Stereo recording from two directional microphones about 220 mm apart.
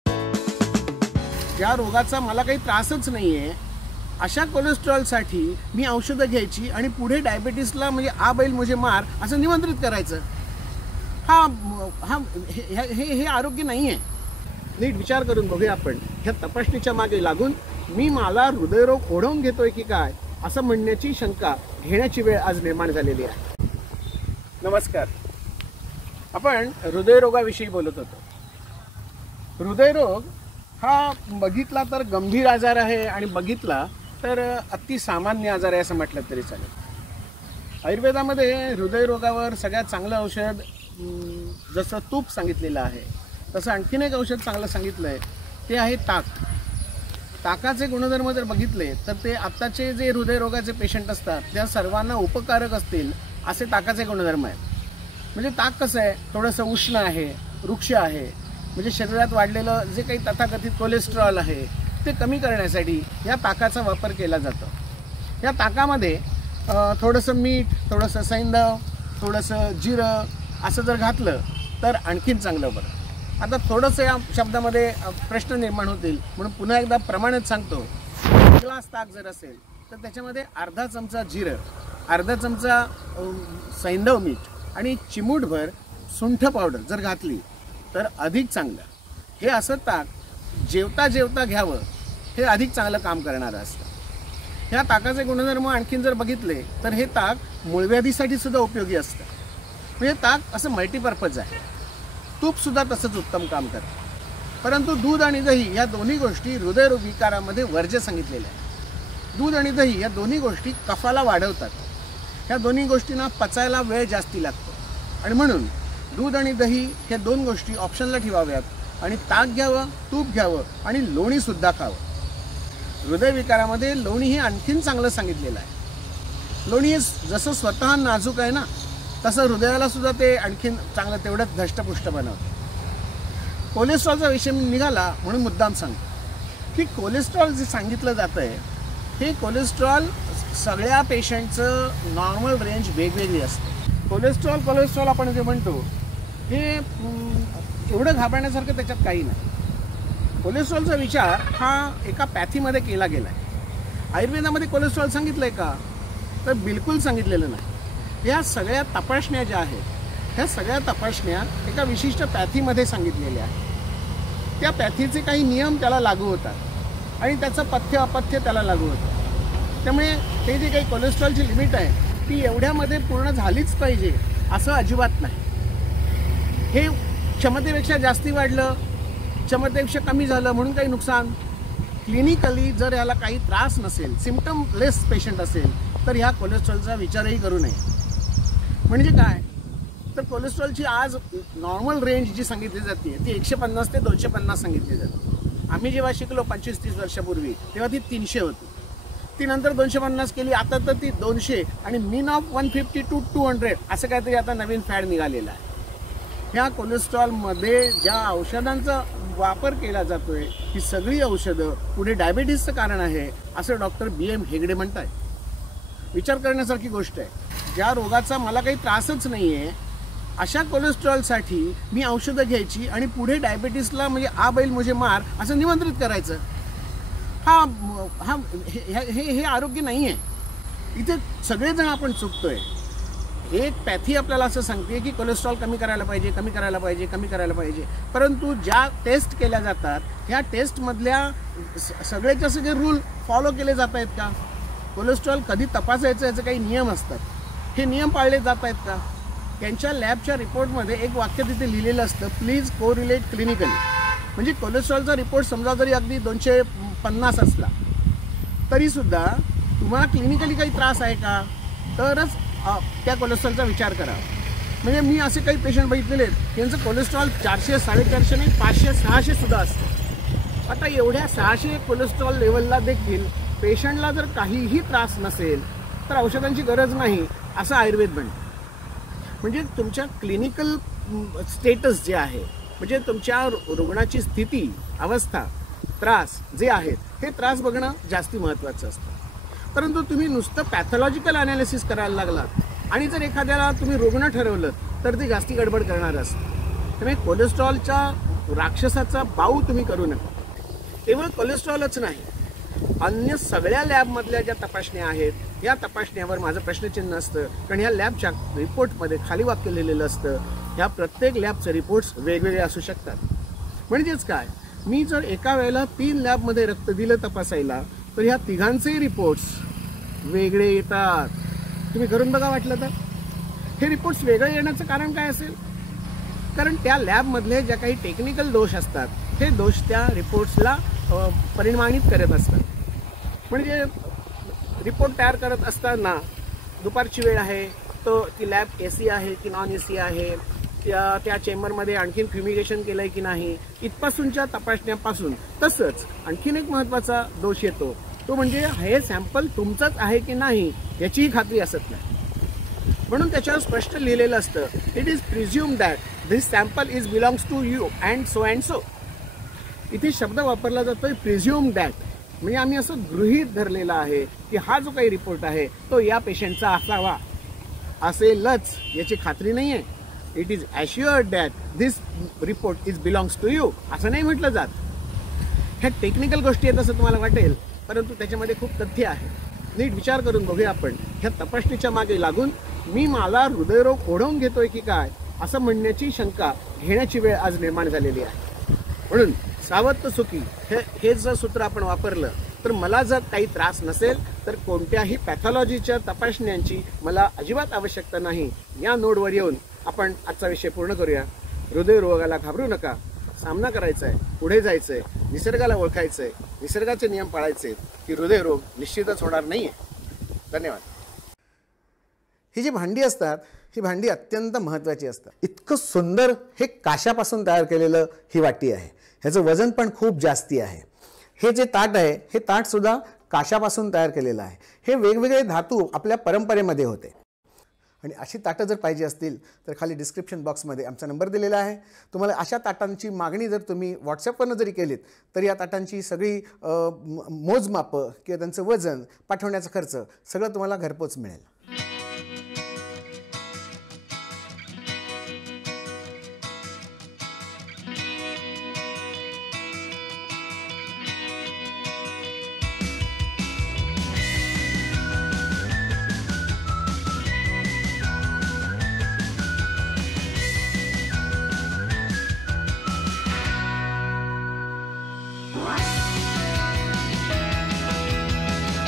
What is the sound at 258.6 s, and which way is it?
Speech, 5° right (ahead or behind).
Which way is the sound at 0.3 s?
Centre (ahead or behind).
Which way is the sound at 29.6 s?
5° left (ahead or behind).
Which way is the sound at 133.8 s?
5° right (ahead or behind).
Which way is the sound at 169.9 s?
5° right (ahead or behind).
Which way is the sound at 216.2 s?
Centre (ahead or behind).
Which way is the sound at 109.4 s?
5° right (ahead or behind).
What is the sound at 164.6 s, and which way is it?
Speech, 5° right (ahead or behind).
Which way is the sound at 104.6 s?
Centre (ahead or behind).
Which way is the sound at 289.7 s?
5° right (ahead or behind).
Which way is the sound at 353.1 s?
5° right (ahead or behind).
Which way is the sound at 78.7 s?
Centre (ahead or behind).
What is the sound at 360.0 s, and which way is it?
Speech, 5° right (ahead or behind).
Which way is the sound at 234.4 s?
Centre (ahead or behind).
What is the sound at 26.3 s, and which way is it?
Speech, 5° left (ahead or behind).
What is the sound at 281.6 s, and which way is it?
Speech, centre (ahead or behind).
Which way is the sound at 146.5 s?
5° right (ahead or behind).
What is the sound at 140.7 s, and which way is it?
Speech, 5° right (ahead or behind).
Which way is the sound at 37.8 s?
5° right (ahead or behind).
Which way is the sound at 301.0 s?
5° right (ahead or behind).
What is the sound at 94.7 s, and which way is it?
Speech, centre (ahead or behind).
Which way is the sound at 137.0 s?
5° right (ahead or behind).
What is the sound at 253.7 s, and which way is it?
Vehicle, 20° right (ahead or behind).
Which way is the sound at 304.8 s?
5° right (ahead or behind).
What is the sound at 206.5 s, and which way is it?
Speech, centre (ahead or behind).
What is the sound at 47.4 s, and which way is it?
Speech, 5° right (ahead or behind).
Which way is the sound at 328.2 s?
5° right (ahead or behind).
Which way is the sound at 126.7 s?
5° right (ahead or behind).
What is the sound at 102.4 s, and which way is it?
Speech, centre (ahead or behind).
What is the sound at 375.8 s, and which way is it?
Speech, 5° right (ahead or behind).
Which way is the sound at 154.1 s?
Centre (ahead or behind).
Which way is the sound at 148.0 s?
5° right (ahead or behind).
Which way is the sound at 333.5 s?
5° right (ahead or behind).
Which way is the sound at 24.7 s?
5° left (ahead or behind).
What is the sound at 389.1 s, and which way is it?
Speech, 5° right (ahead or behind).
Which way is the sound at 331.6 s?
10° right (ahead or behind).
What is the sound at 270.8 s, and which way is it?
Speech, 5° right (ahead or behind).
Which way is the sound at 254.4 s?
5° right (ahead or behind).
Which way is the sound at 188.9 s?
Centre (ahead or behind).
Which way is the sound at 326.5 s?
5° right (ahead or behind).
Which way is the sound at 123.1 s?
5° right (ahead or behind).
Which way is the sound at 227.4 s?
Centre (ahead or behind).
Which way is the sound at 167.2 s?
5° right (ahead or behind).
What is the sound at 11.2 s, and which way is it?
Speech, centre (ahead or behind).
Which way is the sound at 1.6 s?
Centre (ahead or behind).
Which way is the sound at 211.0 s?
Centre (ahead or behind).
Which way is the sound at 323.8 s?
5° right (ahead or behind).